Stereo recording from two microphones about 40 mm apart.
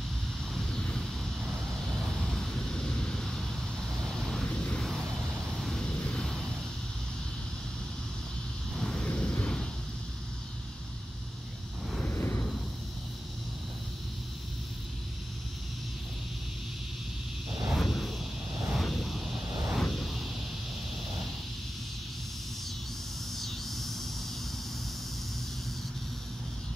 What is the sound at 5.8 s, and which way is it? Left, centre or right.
Vehicle, centre.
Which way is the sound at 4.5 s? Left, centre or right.
Left.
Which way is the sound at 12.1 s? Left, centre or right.
Left.